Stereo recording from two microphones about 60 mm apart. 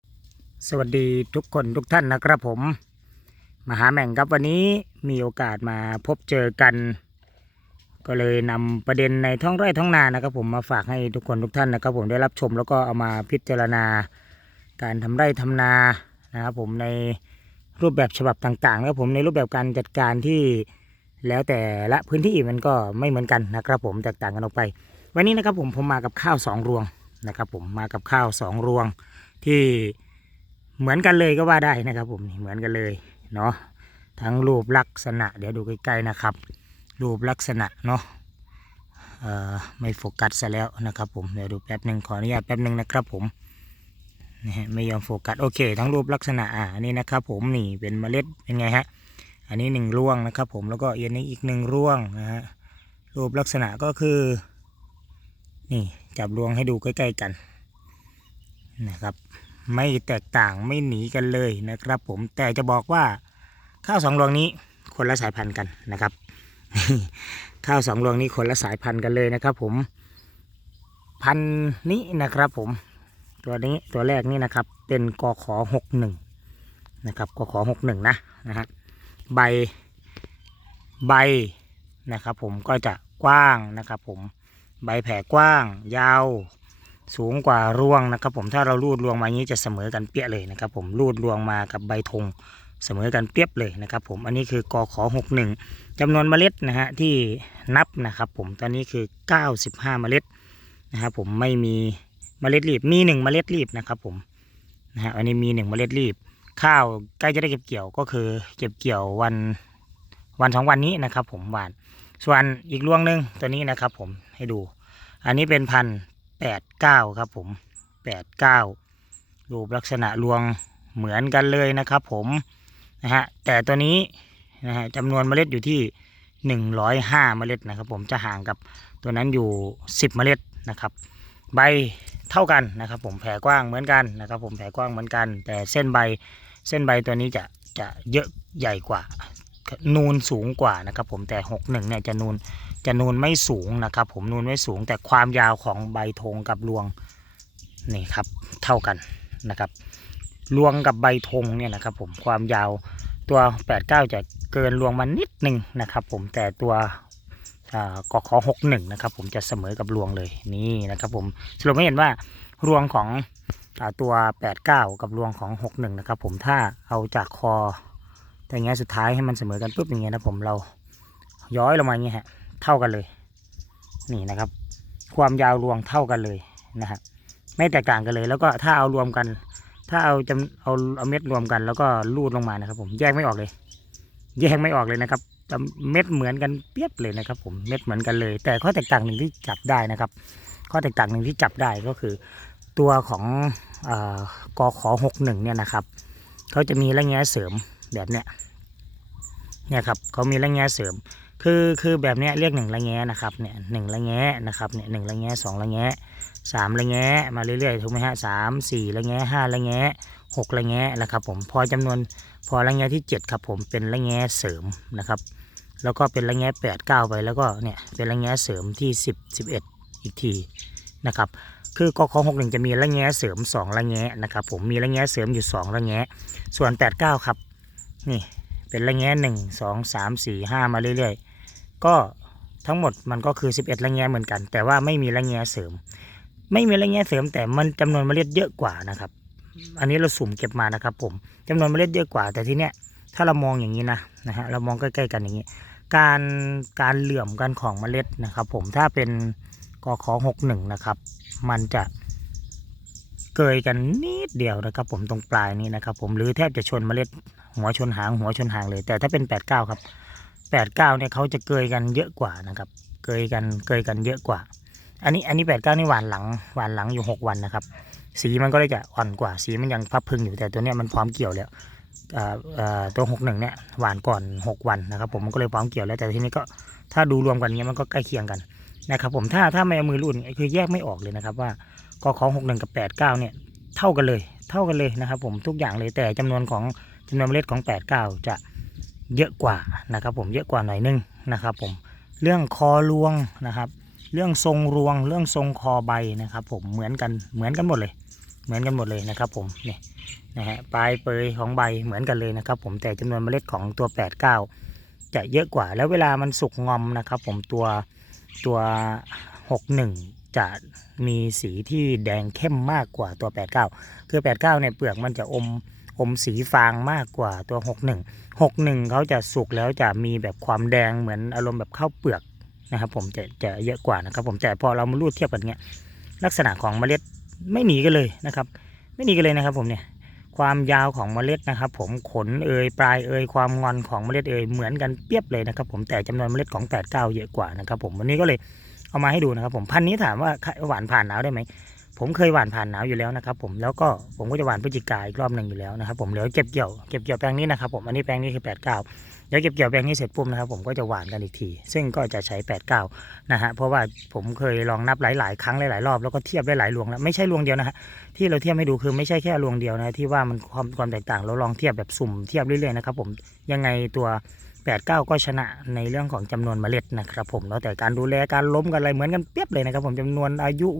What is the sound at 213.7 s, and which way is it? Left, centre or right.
Speech, right.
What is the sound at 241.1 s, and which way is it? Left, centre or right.
Speech, right.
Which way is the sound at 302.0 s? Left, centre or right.
Right.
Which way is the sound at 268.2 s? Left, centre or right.
Right.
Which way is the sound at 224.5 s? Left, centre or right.
Right.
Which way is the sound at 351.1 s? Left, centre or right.
Right.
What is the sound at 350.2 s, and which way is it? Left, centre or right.
Speech, right.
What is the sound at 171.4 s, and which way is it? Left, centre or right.
Speech, right.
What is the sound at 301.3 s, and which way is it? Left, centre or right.
Speech, right.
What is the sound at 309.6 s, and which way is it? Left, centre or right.
Speech, right.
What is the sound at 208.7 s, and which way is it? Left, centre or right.
Speech, right.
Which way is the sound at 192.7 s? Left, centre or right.
Right.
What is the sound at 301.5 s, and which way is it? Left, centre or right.
Speech, right.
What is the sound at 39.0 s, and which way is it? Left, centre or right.
Speech, centre.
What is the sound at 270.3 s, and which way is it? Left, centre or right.
Speech, right.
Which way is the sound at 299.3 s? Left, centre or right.
Centre.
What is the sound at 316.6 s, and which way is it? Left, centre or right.
Speech, right.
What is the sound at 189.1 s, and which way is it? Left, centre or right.
Speech, right.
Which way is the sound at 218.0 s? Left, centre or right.
Right.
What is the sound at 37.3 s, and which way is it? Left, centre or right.
Speech, centre.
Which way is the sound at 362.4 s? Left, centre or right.
Right.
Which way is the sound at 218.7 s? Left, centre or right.
Right.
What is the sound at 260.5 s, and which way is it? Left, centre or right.
Speech, right.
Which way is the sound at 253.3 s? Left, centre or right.
Right.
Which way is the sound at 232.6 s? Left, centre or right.
Right.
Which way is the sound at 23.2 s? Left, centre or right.
Right.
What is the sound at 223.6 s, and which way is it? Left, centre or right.
Speech, right.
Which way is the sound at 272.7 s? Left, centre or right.
Right.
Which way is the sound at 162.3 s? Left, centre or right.
Left.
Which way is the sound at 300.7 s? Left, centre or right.
Centre.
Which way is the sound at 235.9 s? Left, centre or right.
Right.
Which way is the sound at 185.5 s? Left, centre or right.
Centre.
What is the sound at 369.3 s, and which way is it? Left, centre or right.
Speech, right.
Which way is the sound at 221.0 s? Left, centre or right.
Right.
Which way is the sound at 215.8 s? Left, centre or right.
Right.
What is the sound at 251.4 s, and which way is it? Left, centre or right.
Speech, right.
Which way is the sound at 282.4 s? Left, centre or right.
Right.